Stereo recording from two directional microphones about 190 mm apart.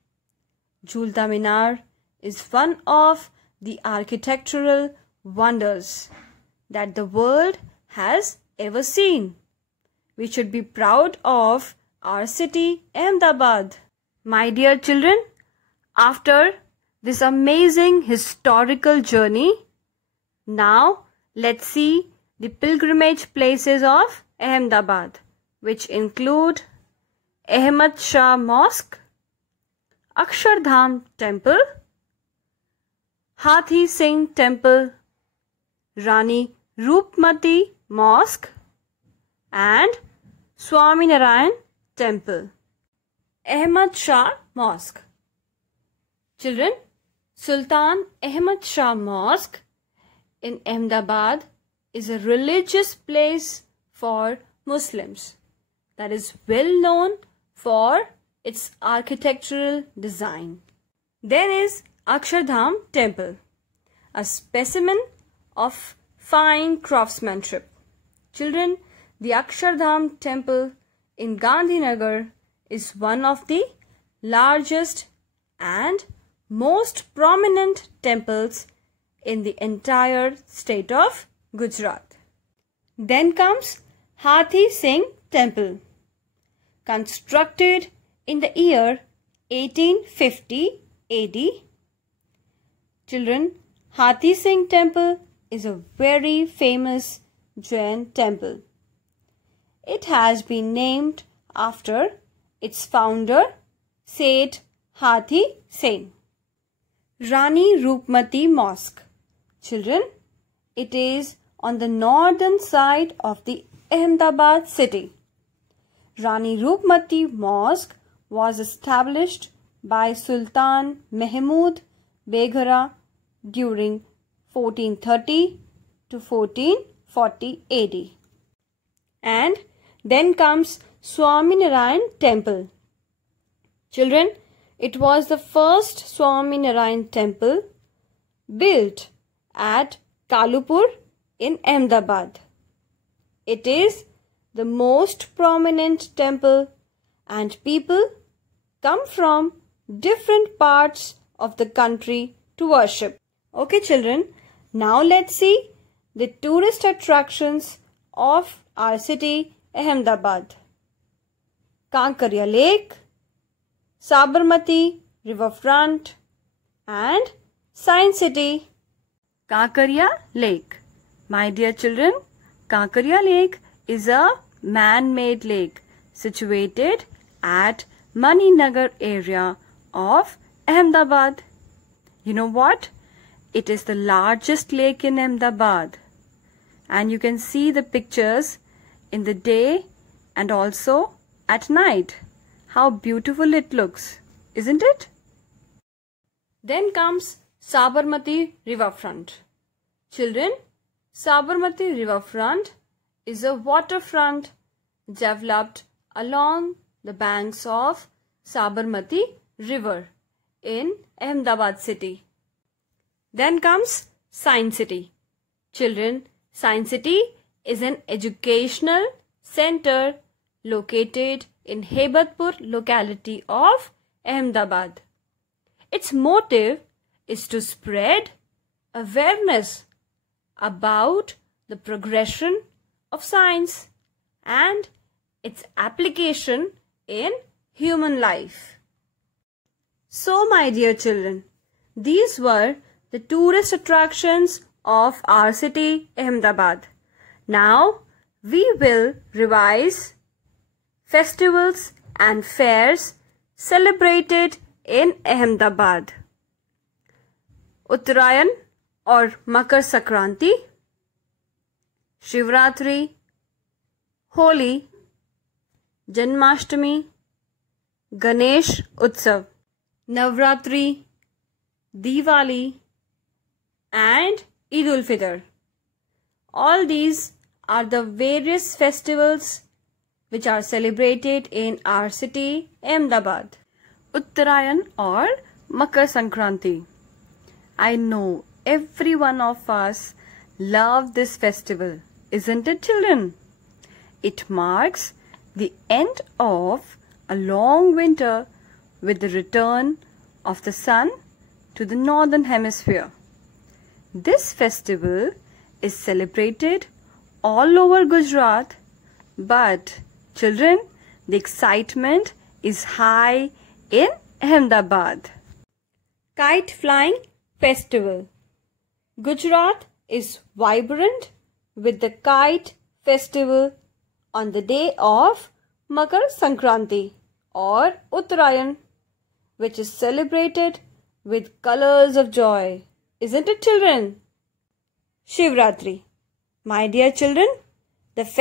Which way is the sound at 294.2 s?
30° left (ahead or behind).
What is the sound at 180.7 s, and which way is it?
A woman's voice, 30° left (ahead or behind).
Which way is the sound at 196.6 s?
30° left (ahead or behind).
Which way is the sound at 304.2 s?
30° left (ahead or behind).